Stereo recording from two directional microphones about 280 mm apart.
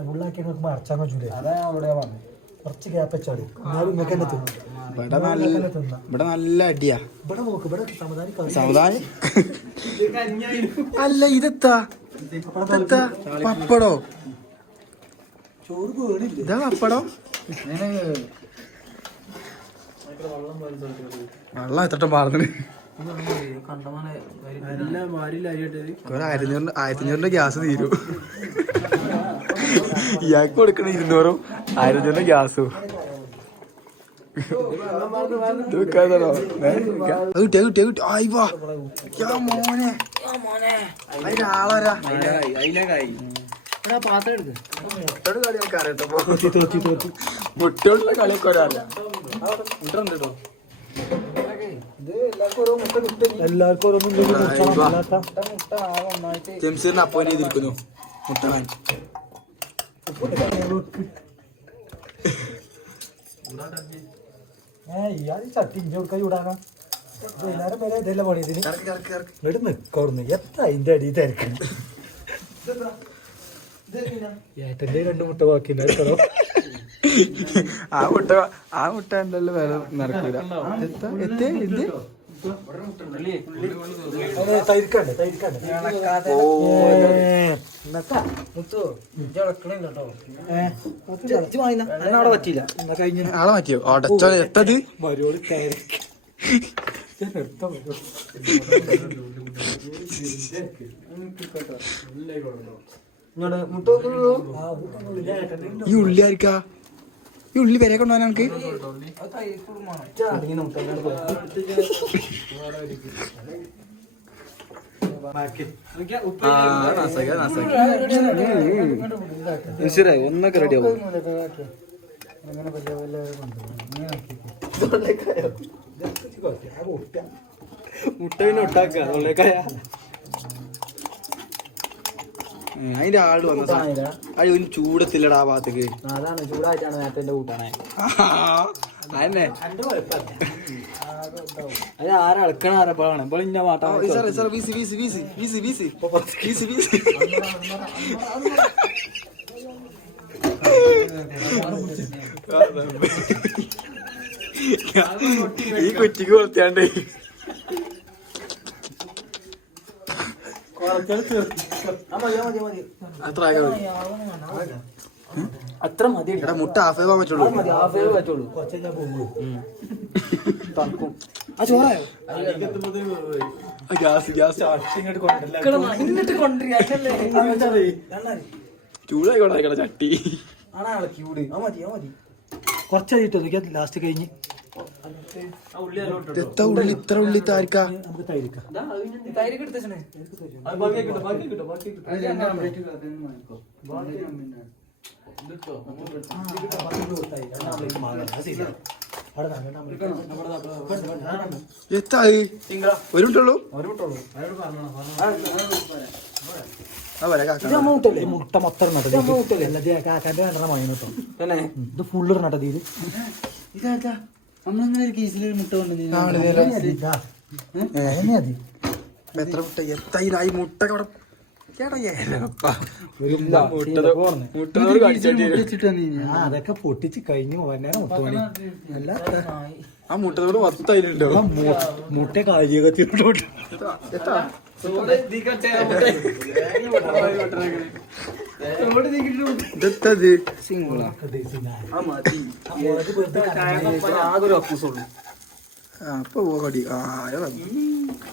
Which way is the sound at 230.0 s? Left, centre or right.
Centre.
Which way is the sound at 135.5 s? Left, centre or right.
Left.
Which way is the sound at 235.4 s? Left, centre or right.
Left.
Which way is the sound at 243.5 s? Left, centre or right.
Left.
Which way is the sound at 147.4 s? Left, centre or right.
Left.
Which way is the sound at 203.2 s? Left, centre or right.
Left.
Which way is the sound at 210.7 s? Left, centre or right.
Left.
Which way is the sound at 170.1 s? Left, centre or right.
Centre.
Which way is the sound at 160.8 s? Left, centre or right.
Centre.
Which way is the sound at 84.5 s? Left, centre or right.
Left.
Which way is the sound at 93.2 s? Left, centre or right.
Centre.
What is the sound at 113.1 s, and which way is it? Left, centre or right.
Dog, centre.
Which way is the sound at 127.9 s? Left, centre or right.
Left.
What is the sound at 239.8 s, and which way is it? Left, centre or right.
Speech, centre.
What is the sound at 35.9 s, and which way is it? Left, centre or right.
A man's voice, centre.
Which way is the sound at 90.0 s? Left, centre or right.
Left.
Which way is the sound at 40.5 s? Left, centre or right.
Left.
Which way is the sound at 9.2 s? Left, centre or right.
Centre.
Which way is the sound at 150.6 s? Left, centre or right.
Centre.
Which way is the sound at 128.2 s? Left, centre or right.
Left.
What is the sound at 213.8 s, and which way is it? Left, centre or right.
A man's voice, left.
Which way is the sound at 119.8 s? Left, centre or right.
Left.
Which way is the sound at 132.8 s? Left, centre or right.
Left.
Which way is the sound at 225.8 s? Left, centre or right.
Left.